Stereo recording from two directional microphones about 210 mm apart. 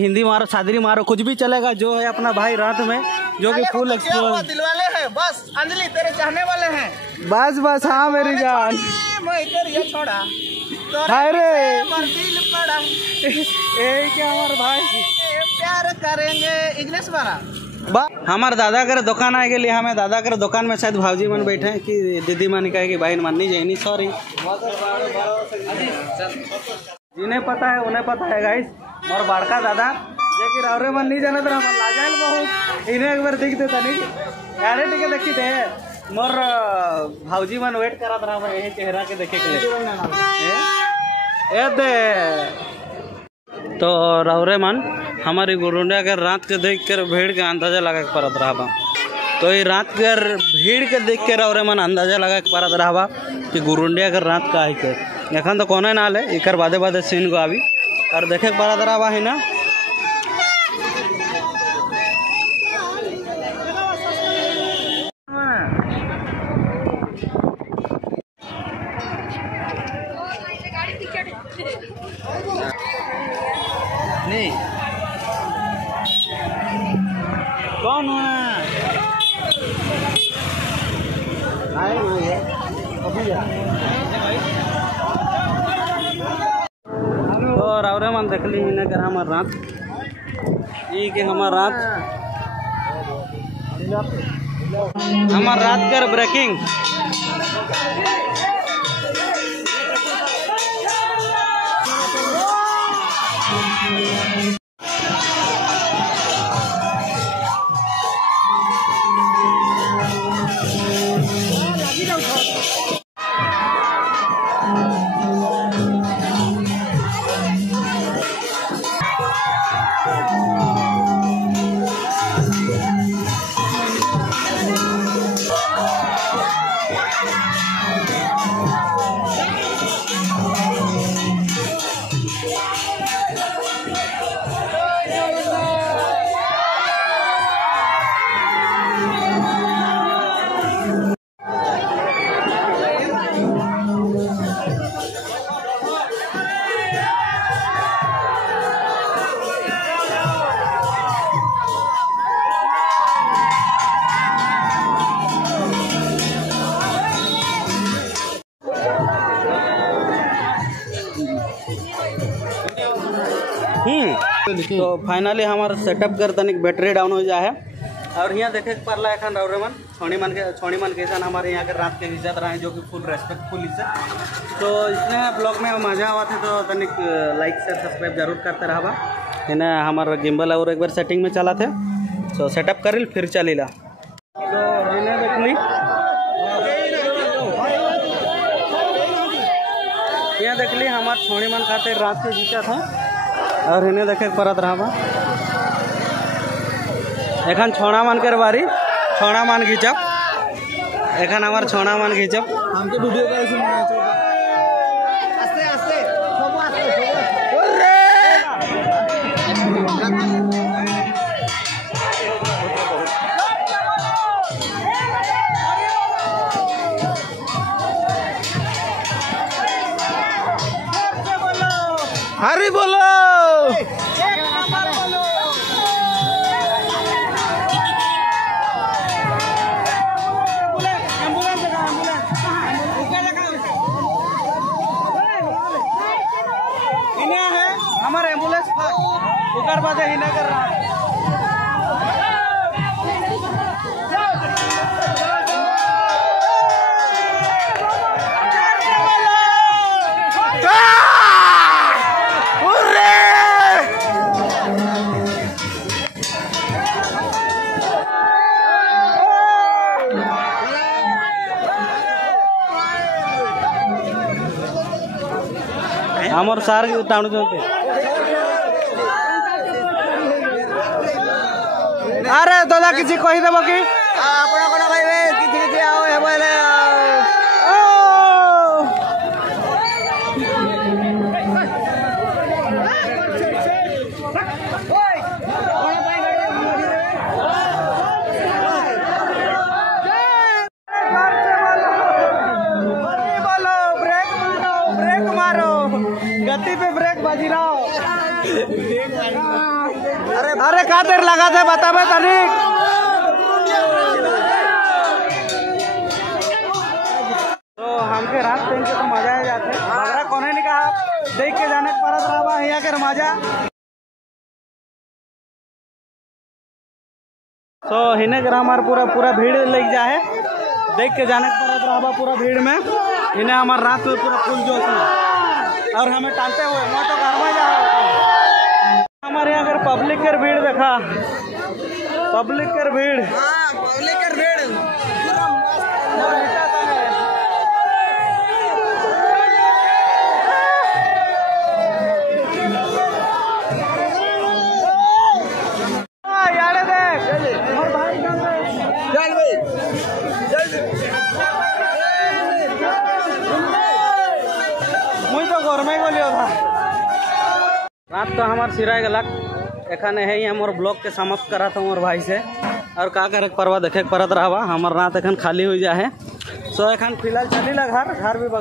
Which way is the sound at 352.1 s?
50° right (ahead or behind).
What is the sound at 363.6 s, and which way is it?
Speech, centre (ahead or behind).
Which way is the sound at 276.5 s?
5° right (ahead or behind).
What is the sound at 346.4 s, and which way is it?
Chatter, 5° left (ahead or behind).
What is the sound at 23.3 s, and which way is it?
Speech, 20° left (ahead or behind).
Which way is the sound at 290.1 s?
45° left (ahead or behind).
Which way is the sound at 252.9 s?
5° right (ahead or behind).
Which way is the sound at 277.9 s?
20° right (ahead or behind).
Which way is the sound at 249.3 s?
25° right (ahead or behind).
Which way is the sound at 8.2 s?
5° right (ahead or behind).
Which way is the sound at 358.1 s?
Centre (ahead or behind).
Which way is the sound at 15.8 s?
5° right (ahead or behind).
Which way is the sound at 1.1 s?
20° right (ahead or behind).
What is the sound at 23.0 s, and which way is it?
Speech, 5° left (ahead or behind).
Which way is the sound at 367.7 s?
10° left (ahead or behind).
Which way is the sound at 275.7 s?
5° left (ahead or behind).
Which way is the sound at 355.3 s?
Centre (ahead or behind).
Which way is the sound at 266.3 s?
Centre (ahead or behind).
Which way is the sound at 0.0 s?
60° right (ahead or behind).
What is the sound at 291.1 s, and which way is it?
Chatter, 10° left (ahead or behind).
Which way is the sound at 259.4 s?
Centre (ahead or behind).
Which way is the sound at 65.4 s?
55° right (ahead or behind).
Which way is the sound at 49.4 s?
10° right (ahead or behind).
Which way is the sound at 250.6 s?
Centre (ahead or behind).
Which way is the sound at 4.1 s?
Centre (ahead or behind).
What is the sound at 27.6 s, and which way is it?
Speech, 10° left (ahead or behind).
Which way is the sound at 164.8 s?
Centre (ahead or behind).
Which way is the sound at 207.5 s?
55° right (ahead or behind).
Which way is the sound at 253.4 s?
Centre (ahead or behind).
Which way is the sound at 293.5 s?
5° left (ahead or behind).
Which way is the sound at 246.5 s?
15° right (ahead or behind).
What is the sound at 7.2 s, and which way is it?
A man's voice, 15° right (ahead or behind).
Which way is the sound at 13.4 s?
10° right (ahead or behind).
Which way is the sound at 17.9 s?
Centre (ahead or behind).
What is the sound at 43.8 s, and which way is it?
Speech, 10° right (ahead or behind).